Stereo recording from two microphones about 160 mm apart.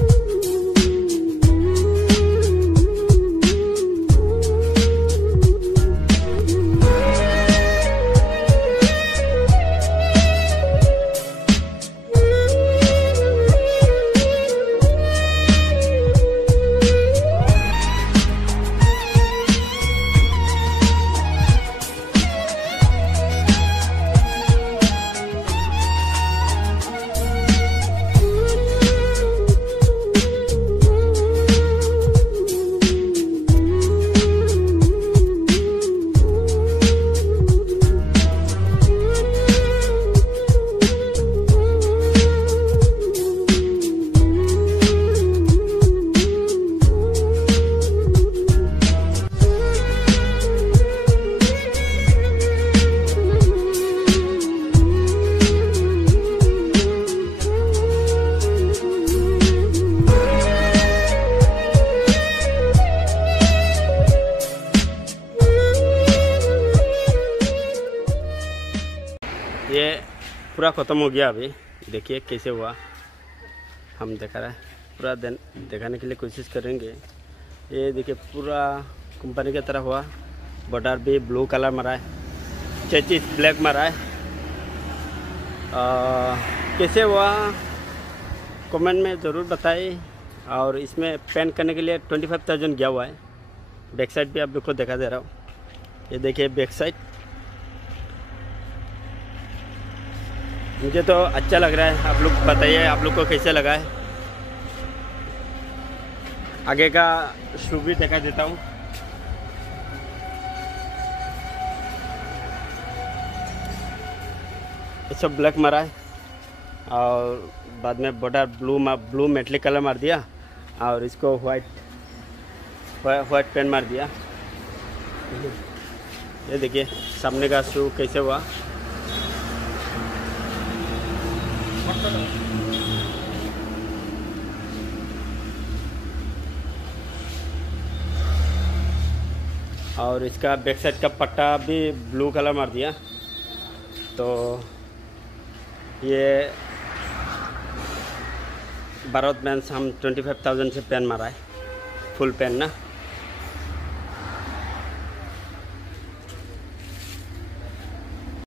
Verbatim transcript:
ये पूरा ख़त्म हो गया। अभी देखिए कैसे हुआ, हम दिखा रहा है पूरा दिन दिखाने के लिए कोशिश करेंगे। ये देखिए पूरा कंपनी की तरह हुआ। बॉर्डर भी ब्लू कलर मारा है, चेचिस ब्लैक मारा है। आ, कैसे हुआ कमेंट में ज़रूर बताइए। और इसमें पेंट करने के लिए ट्वेंटी फाइव थाउजेंड गया हुआ है। बैक साइड भी आप लोग को दिखा दे रहा हूँ। ये देखिए बैक साइड, मुझे तो अच्छा लग रहा है। आप लोग बताइए आप लोग को कैसे लगा है। आगे का शू भी दिखा देता हूँ। ये सब ब्लैक मारा है और बाद में border blue blue metallic colour मार दिया और इसको वाइट वाइट पेंट मार दिया। ये देखिए सामने का शू कैसे हुआ। और इसका बैक साइड का पट्टा भी ब्लू कलर मार दिया। तो ये भारत बैंस हम ट्वेंटी फाइव थाउजेंड से पेन मारा है, फुल पेन ना।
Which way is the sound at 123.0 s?
5° right (ahead or behind).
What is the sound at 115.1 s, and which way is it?
A man's voice, centre (ahead or behind).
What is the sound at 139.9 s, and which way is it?
Speech, 5° left (ahead or behind).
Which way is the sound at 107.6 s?
30° left (ahead or behind).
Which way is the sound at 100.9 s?
10° right (ahead or behind).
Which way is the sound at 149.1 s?
5° left (ahead or behind).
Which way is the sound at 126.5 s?
Centre (ahead or behind).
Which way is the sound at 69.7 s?
Centre (ahead or behind).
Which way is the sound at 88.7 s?
Centre (ahead or behind).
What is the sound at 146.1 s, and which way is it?
Speech, centre (ahead or behind).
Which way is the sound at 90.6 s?
10° right (ahead or behind).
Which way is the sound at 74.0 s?
Centre (ahead or behind).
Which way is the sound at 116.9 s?
Centre (ahead or behind).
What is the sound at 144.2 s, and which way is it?
Speech, centre (ahead or behind).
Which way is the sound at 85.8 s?
Centre (ahead or behind).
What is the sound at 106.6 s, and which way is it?
Speech, 10° left (ahead or behind).